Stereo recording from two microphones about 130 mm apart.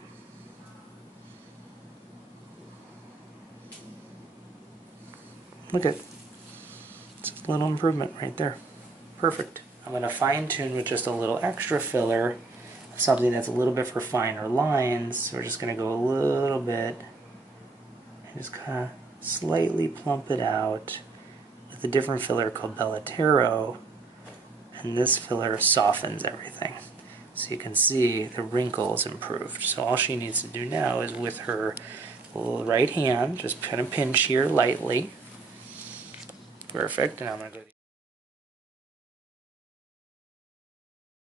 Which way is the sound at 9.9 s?
15° right (ahead or behind).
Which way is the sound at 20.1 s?
20° right (ahead or behind).